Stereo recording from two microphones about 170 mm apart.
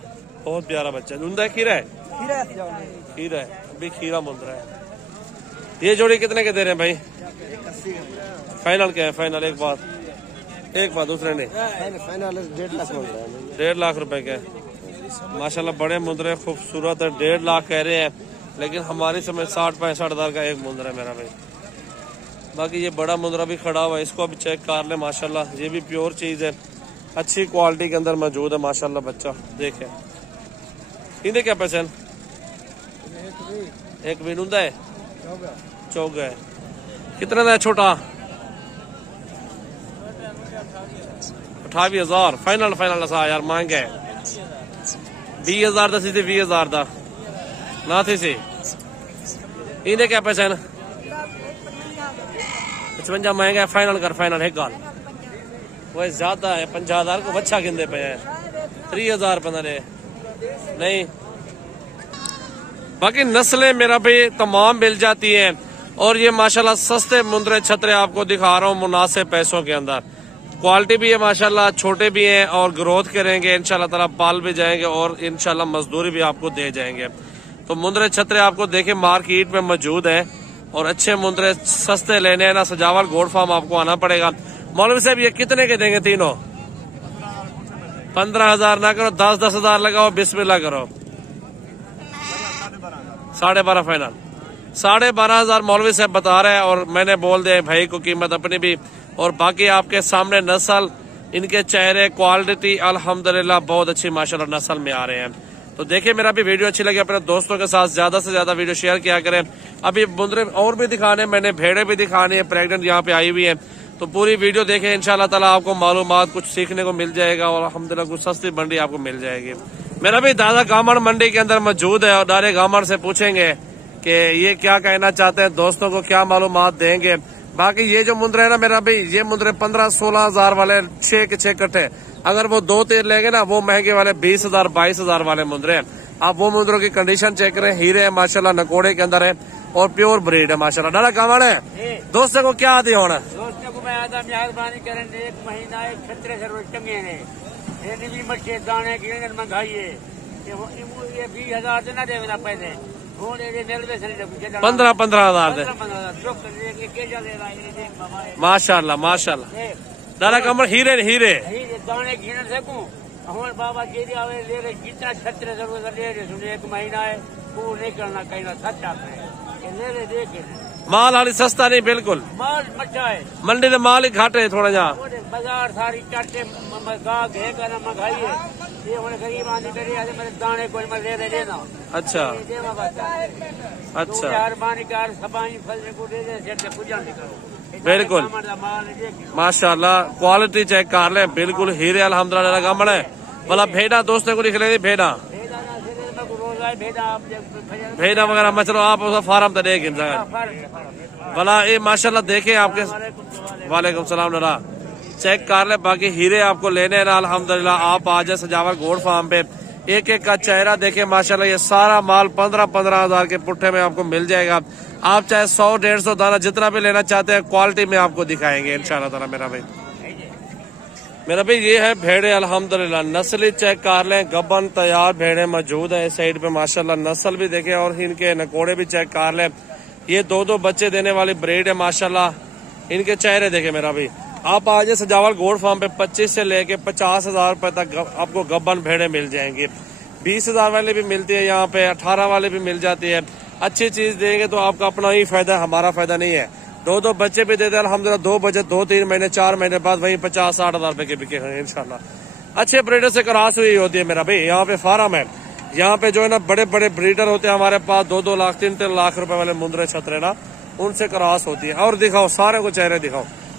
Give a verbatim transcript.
बहुत प्यारा बच्चा। धुंधा खीरा है, खीरा है, खीरा है, अभी खीरा बोल रहा है। ये जोड़ी कितने के दे रहे हैं भाई? फाइनल क्या है? फाइनल एक बात एक बात दूसरे ने फाइनल डेढ़ लाख डेढ़ लाख रुपए के माशाल्लाह। बड़े मुंदरे खूबसूरत है, डेढ़ लाख कह रहे हैं, लेकिन हमारी समय साठ पैंसठ हजार का एक मुंदरा है मेरा भाई। बाकी ये बड़ा मुंदरा भी खड़ा हुआ है, इसको भी चेक कर ले माशाल्लाह। ये भी प्योर चीज है, अच्छी क्वालिटी के अंदर मौजूद है माशाल्लाह। बच्चा देखे इन्हें क्या पैसे? एक भी ढूंढा है, चौक है। कितना है छोटा? अठावी हजार फाइनल फाइनल सा यार मांगे है। बीस हजार दसी थी, बीस हजार दा ना थी सी। इन्हें क्या पैसे है? पचवंजा महंगा है, फाइनल कर फाइनल है गाल। वह ज्यादा है, पंजा हजार को बच्चा गिनते पे है। त्री हजार पंद्रह नहीं। बाकी नस्लें मेरा भाई तमाम मिल जाती हैं, और ये माशाल्लाह सस्ते मुंदरे छतरे आपको दिखा रहा हूँ मुनासिब पैसों के अंदर। क्वालिटी भी है माशाल्लाह, छोटे भी हैं और ग्रोथ करेंगे इंशाल्लाह ताला, पाल भी जाएंगे और इंशाल्लाह मजदूरी भी आपको दे जाएंगे। तो मुंदरे छतरे आपको देखे मार्केट में मौजूद है, और अच्छे मुंदरे सस्ते लेने हैं ना सजावल गोड फार्म आपको आना पड़ेगा। मौलवी साहब ये कितने के देंगे तीनों? पंद्रह हजार ना करो, दस दस हजार लगाओ, बिस्मिल्लाह करो। साढ़े बारह फाइनल, साढ़े बारह हजार मौलवी साहब बता रहे हैं, और मैंने बोल दिया भाई को कीमत अपनी भी। और बाकी आपके सामने नस्ल, इनके चेहरे, क्वालिटी अल्हम्दुलिल्लाह बहुत अच्छी माशाल्लाह नस्ल में आ रहे हैं। तो देखिए मेरा भी वीडियो अच्छी लगी अपने दोस्तों के साथ ज्यादा से ज्यादा वीडियो शेयर किया करें। अभी मुंदरे और भी दिखाने, मैंने भेड़े भी दिखाने हैं, प्रेग्नेंट यहाँ पे आई हुई है। तो पूरी वीडियो देखें, इंशाल्लाह ताला आपको मालूमात कुछ सीखने को मिल जाएगा, और अल्हम्दुलिल्लाह कुछ सस्ती मंडी आपको मिल जाएगी। मेरा भी दादा गामड़ मंडी के अंदर मौजूद है, और डायरेक्ट गामड़ से पूछेंगे कि ये क्या कहना चाहते हैं, दोस्तों को क्या मालूमात देंगे। बाकी ये जो मुंदरे है ना मेरा भाई, ये मुंदरे पंद्रह सोलह हजार वाले छह के छह कट्टे, अगर वो दो तीन लेंगे ना, वो महंगे वाले बीस हजार बाईस हजार वाले मुंदरे हैं। आप वो मुंदरों की कंडीशन चेक करें, हीरे है माशाल्लाह, नकोड़े के अंदर है, और प्योर ब्रीड है माशाल्लाह। डाला गावड़ है दोस्तों को क्या आती होना? दोस्तों को मैं आधा मेहरबानी करें, एक महीना एक छत्रे टंगे ने दाने की महंगाई है, ये बीस हजार देना देना पैसे पंद्रह पंद्रह हजार दे माशाल्लाह माशाल्लाह। दादा कमर हीरे हीरे दाने घिन सकूं हमारे बाबा जी आवे ले रहे जितना छत्र जरूरत ले रहे सुने एक महीना है वो नहीं करना कहीं ना सच आप ले रहे देखे माल हाली सस्ता नहीं बिल्कुल माल मचा है मंडी में माल ही घाटे है थोड़ा जा बाजार सारी चाटे गाह घे का ना महंगाई है ये हमारे गरीब आदमी करे आज मेरे दाने को मैं ले रहे ना अच्छा अच्छा मेहरबानी कर सबाई फल को दे दे सेठ पूजा नहीं करो बिल्कुल माशाल्लाह क्वालिटी चेक कर ले बिल्कुल हीरे अल्हम्दुलिल्लाह लगा मड़े भला भेड़ा दोस्तों को लिख ले भेड़ा भेड़ा वगैरह मचलो आप उसका फार्म तो देख भला ये माशाल्लाह देखे आपके वालेकुम सलाम नारा चेक कर ले बाकी हीरे आपको लेने हैं ना अल्हम्दुलिल्लाह आप आ जाए सजावल गोड फार्म पे एक एक का चेहरा देखे माशाल्लाह ये सारा माल पंद्रह पंद्रह हजार के पुट्ठे में आपको मिल जाएगा आप चाहे सौ डेढ़ सौ दाना जितना भी लेना चाहते हैं क्वालिटी में आपको दिखाएंगे इंशाल्लाह ताला मेरा भाई मेरा भाई ये है भेड़े अल्हम्दुलिल्लाह नस्ल चेक कर लें गबन तैयार भेड़े मौजूद है इस साइड पे माशाल्लाह नस्ल भी देखें और इनके नकोड़े भी चेक कर लें ये दो दो बच्चे देने वाली ब्रीड है माशाल्लाह इनके चेहरे देखे मेरा भाई आप आज सजावल गोड फार्म पे पच्चीस से लेके पचास हजार रूपए तक आपको गबन भेड़े मिल जाएंगे बीस हजार वाले भी मिलती है यहाँ पे अठारह वाले भी मिल जाती है अच्छी चीज देंगे तो आपका अपना ही फायदा है हमारा फायदा नहीं है दो दो बच्चे भी दे दे अल्हम्दुलिल्लाह दो बच्चे दो तीन महीने चार महीने बाद वही पचास साठ हजार रूपए के बिके हैं इंशाल्लाह अच्छे ब्रीडर से क्रॉस हुई होती है मेरा भाई यहाँ पे फार्म है यहाँ पे जो है ना बड़े बड़े ब्रीडर होते हैं हमारे पास दो दो लाख तीन तीन लाख रुपए वाले मुंदरे छतरे ना उनसे क्रॉस होती है और दिखाओ सारे को चेहरे दिखाओ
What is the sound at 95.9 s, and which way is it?
A man's voice, centre (ahead or behind).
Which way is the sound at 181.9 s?
5° left (ahead or behind).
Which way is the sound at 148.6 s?
10° right (ahead or behind).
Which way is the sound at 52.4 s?
60° right (ahead or behind).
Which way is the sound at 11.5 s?
55° left (ahead or behind).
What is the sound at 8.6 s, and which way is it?
A man's voice, 5° right (ahead or behind).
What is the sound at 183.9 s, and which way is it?
A man's voice, centre (ahead or behind).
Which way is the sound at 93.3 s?
5° right (ahead or behind).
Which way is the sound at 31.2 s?
Centre (ahead or behind).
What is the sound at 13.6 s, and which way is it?
Speech, centre (ahead or behind).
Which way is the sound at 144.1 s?
15° right (ahead or behind).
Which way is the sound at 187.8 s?
5° right (ahead or behind).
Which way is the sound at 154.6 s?
Centre (ahead or behind).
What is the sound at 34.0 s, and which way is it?
A man's voice, centre (ahead or behind).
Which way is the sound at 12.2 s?
35° left (ahead or behind).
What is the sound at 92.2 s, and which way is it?
Sheep, 10° right (ahead or behind).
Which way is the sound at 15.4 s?
Centre (ahead or behind).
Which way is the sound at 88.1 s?
5° right (ahead or behind).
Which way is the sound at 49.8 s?
Centre (ahead or behind).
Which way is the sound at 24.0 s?
Centre (ahead or behind).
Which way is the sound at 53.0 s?
10° right (ahead or behind).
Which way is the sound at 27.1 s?
15° right (ahead or behind).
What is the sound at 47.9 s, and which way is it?
A man's voice, centre (ahead or behind).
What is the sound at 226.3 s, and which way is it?
A man's voice, 15° right (ahead or behind).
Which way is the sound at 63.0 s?
Centre (ahead or behind).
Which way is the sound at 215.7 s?
Centre (ahead or behind).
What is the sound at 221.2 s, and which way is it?
A man's voice, centre (ahead or behind).